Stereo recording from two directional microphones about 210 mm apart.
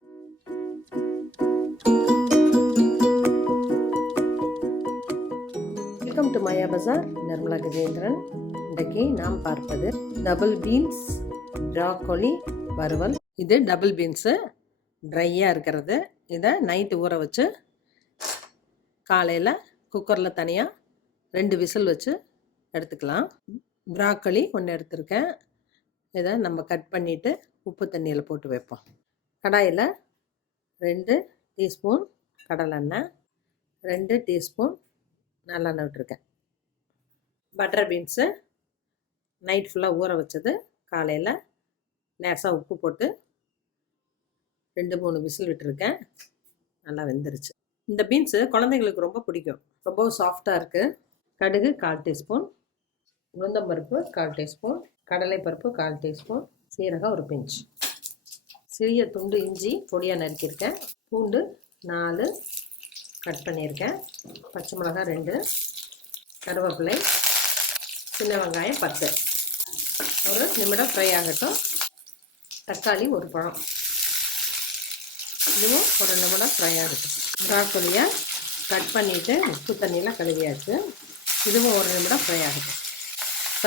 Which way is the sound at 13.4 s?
50° left (ahead or behind).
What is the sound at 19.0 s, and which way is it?
A woman's voice, 50° left (ahead or behind).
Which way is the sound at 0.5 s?
10° left (ahead or behind).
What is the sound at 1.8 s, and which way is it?
Music, 5° right (ahead or behind).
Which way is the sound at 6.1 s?
10° left (ahead or behind).